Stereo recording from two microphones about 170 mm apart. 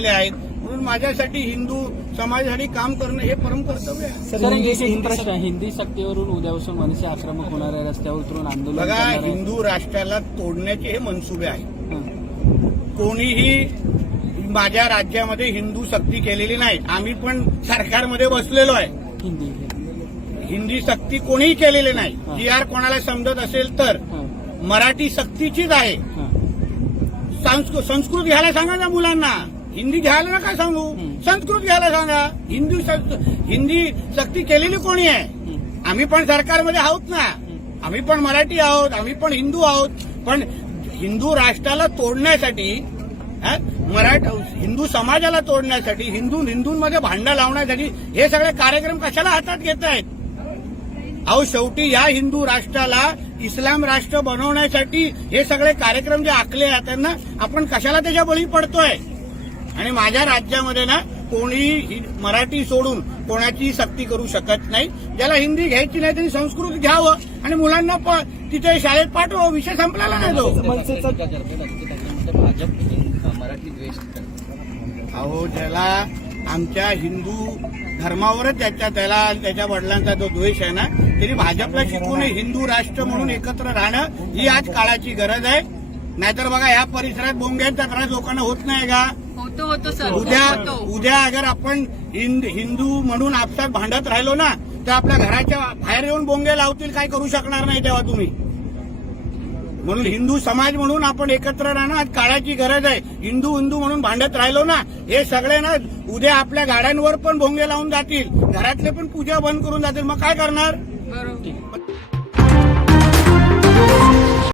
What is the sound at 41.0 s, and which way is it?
Speech, centre (ahead or behind).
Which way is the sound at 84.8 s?
Centre (ahead or behind).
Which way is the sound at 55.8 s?
5° right (ahead or behind).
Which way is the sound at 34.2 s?
35° right (ahead or behind).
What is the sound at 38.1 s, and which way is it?
Speech, centre (ahead or behind).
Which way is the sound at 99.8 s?
Centre (ahead or behind).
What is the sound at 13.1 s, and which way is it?
Speech, centre (ahead or behind).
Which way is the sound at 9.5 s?
Centre (ahead or behind).